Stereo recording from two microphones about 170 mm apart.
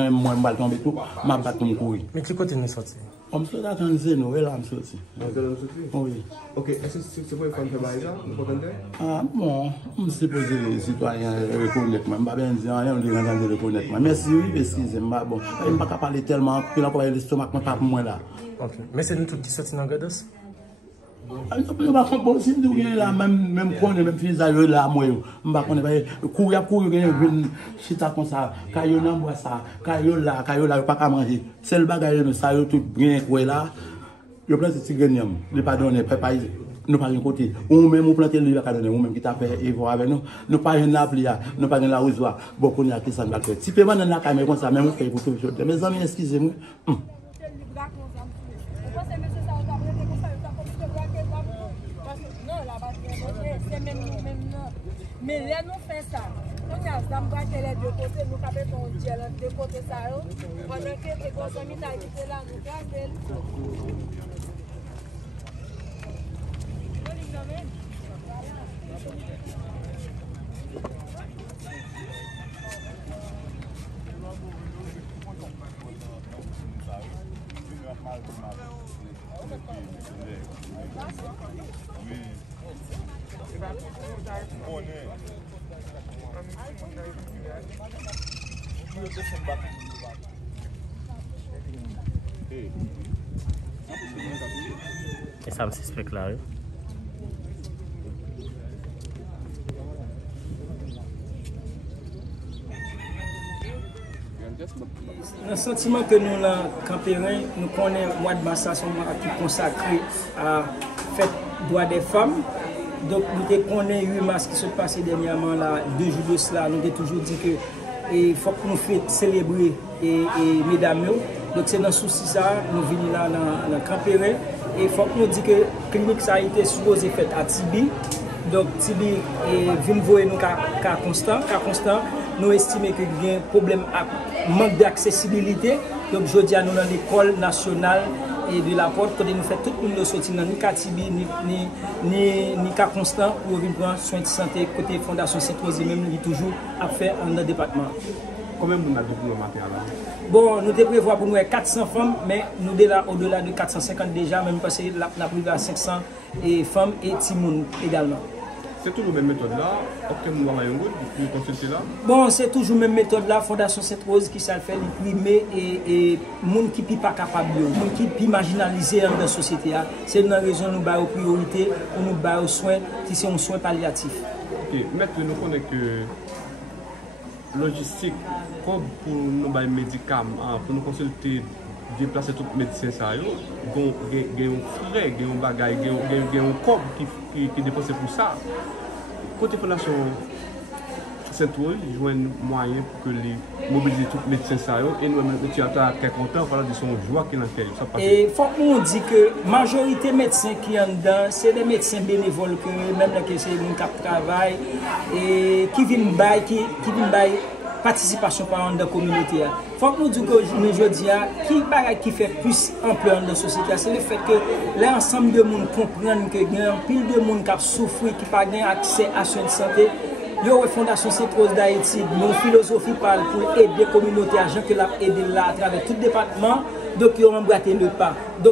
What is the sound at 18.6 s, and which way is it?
A man's voice, 20° left (ahead or behind).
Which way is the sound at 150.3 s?
5° right (ahead or behind).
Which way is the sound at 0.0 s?
Centre (ahead or behind).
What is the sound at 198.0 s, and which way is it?
A woman's voice, centre (ahead or behind).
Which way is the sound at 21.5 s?
Centre (ahead or behind).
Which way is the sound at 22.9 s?
Centre (ahead or behind).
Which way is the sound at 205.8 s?
Centre (ahead or behind).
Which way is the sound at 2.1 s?
20° left (ahead or behind).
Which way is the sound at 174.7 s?
35° right (ahead or behind).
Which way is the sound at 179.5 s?
35° right (ahead or behind).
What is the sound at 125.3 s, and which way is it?
Speech, 5° right (ahead or behind).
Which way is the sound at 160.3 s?
35° right (ahead or behind).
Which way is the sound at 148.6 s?
40° right (ahead or behind).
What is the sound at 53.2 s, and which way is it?
Speech, centre (ahead or behind).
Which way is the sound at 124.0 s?
Centre (ahead or behind).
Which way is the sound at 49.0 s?
5° left (ahead or behind).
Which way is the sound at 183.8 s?
35° right (ahead or behind).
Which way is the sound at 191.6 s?
40° right (ahead or behind).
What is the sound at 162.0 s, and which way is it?
A man's voice, 5° right (ahead or behind).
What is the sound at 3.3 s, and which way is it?
A man's voice, 5° left (ahead or behind).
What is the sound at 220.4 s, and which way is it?
Speech, 5° right (ahead or behind).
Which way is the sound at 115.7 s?
5° right (ahead or behind).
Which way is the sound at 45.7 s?
Centre (ahead or behind).